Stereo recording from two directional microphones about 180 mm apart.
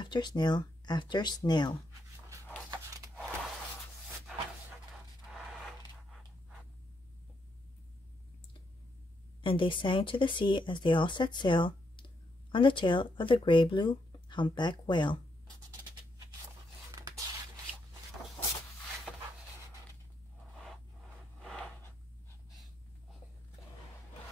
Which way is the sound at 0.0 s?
25° left (ahead or behind).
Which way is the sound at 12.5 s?
25° left (ahead or behind).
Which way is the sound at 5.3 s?
5° right (ahead or behind).